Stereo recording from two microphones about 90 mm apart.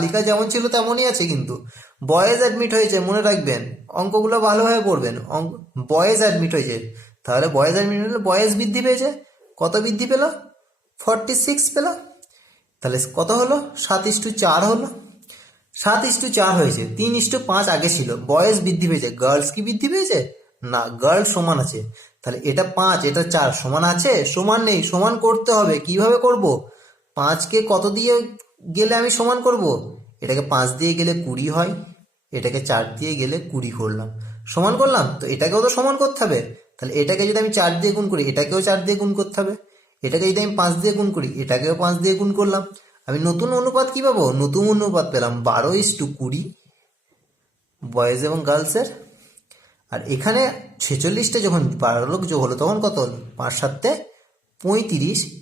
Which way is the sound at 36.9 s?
35° right (ahead or behind).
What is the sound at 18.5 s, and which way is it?
Speech, 30° right (ahead or behind).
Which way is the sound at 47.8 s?
30° right (ahead or behind).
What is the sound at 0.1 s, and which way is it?
Speech, 30° right (ahead or behind).